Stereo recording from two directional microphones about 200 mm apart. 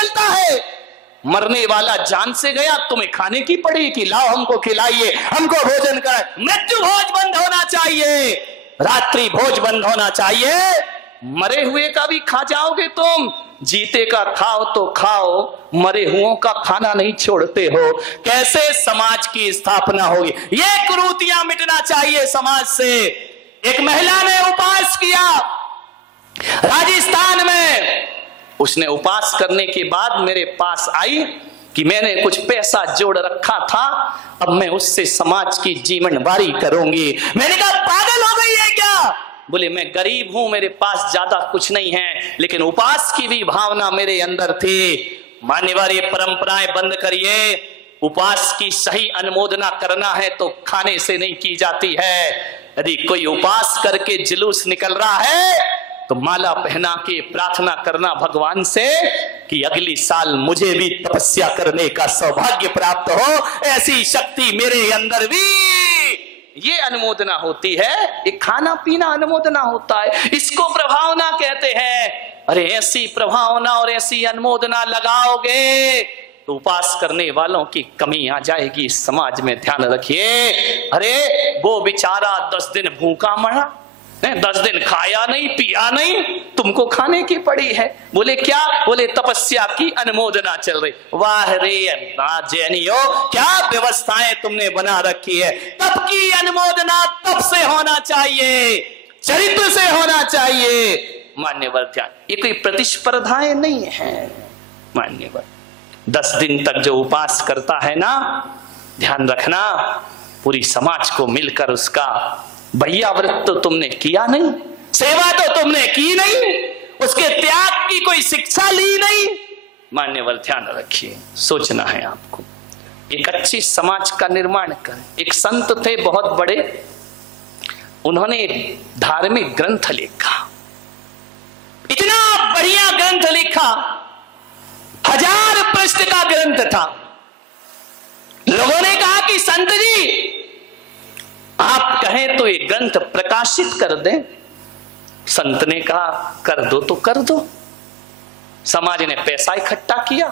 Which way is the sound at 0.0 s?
5° right (ahead or behind).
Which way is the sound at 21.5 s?
5° right (ahead or behind).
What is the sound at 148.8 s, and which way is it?
A man's voice, 10° right (ahead or behind).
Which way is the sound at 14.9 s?
10° right (ahead or behind).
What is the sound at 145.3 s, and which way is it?
A man's voice, 10° right (ahead or behind).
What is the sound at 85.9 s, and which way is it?
A man's voice, 10° right (ahead or behind).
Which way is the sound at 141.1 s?
10° right (ahead or behind).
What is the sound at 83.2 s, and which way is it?
Speech, 25° right (ahead or behind).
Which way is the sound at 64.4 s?
5° right (ahead or behind).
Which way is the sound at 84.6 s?
10° right (ahead or behind).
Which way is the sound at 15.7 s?
10° right (ahead or behind).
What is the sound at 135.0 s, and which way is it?
Speech, 10° right (ahead or behind).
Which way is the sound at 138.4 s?
10° right (ahead or behind).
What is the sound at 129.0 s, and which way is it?
A man's voice, 20° right (ahead or behind).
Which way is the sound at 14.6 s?
30° right (ahead or behind).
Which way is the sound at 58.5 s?
10° right (ahead or behind).